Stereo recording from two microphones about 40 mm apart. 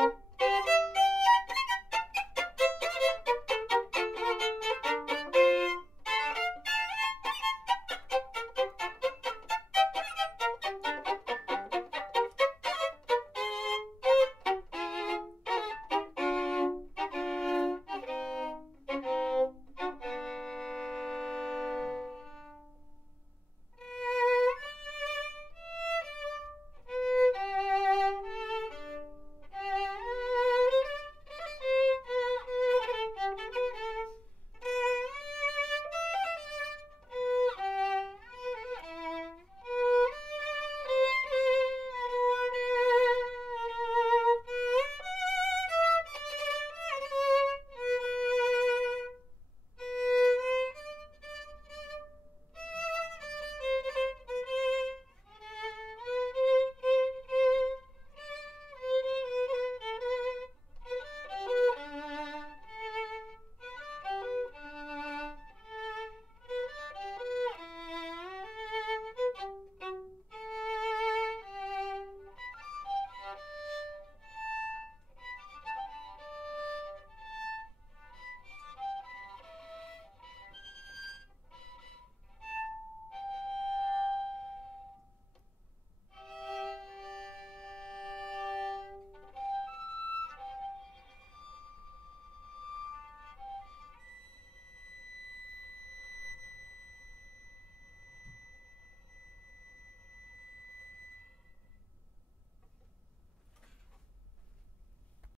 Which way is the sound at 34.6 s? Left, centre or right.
Centre.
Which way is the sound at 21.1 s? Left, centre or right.
Centre.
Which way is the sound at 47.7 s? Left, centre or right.
Centre.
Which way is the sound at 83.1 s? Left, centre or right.
Centre.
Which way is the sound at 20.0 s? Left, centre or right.
Centre.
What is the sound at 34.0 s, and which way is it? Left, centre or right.
Violin, left.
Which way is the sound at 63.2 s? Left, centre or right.
Centre.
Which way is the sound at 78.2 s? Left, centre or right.
Centre.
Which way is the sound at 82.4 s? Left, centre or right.
Centre.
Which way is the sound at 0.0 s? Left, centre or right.
Centre.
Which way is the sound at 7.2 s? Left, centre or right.
Centre.